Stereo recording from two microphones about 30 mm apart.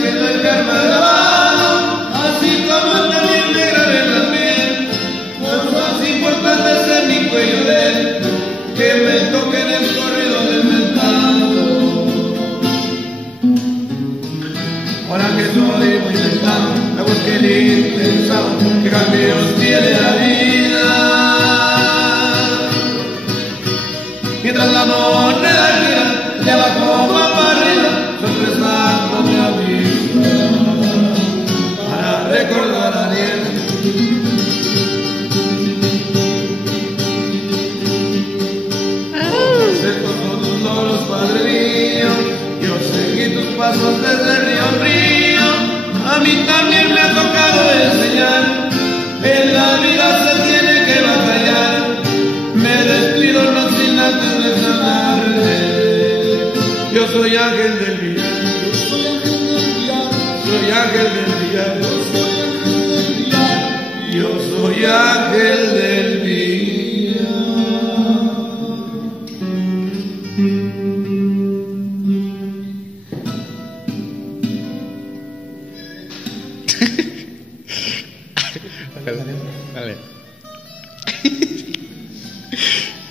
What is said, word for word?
Ahora que soy muy sentado, me busqué el pensado, que cambios tiene la vida. Mientras la moneda gira, de abajo va para arriba, sorpresándome a vista, para recordar a ayer. Estos son tus logros, Padre mío, yo seguí tus pasos desde el río frío. A mí también me ha tocado enseñar, en la vida se tiene que batallar. Me despido no sin antes de saludarte. Yo soy ángel del billar, soy ángel del billar, yo soy ángel del billar. Vale.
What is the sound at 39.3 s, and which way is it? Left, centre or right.
Music, centre.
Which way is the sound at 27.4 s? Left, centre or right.
Right.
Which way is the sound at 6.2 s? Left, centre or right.
Right.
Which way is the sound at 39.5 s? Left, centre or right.
Left.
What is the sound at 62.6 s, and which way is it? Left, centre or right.
Music, left.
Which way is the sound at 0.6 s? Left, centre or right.
Right.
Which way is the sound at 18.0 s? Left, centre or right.
Left.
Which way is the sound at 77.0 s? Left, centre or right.
Left.